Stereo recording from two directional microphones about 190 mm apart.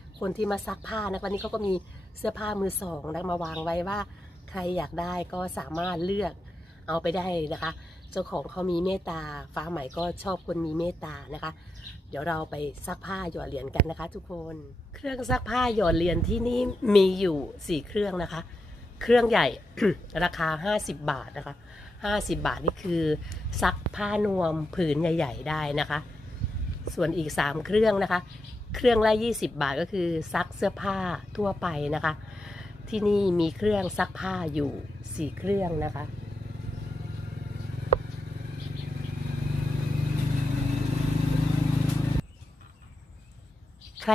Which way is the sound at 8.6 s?
25° left (ahead or behind).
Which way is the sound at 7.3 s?
25° left (ahead or behind).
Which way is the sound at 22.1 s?
Centre (ahead or behind).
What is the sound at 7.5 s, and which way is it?
Speech, centre (ahead or behind).